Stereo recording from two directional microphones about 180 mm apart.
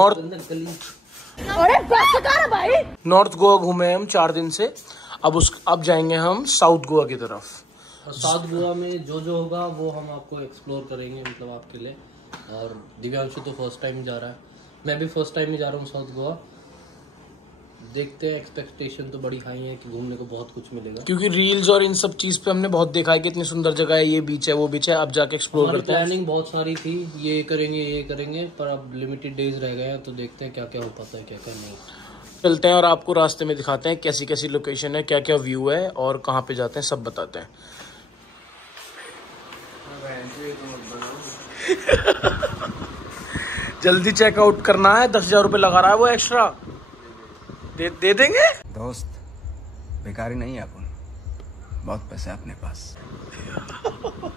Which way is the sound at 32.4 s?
25° left (ahead or behind).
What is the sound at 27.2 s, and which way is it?
Speech, 35° right (ahead or behind).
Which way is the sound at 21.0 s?
30° left (ahead or behind).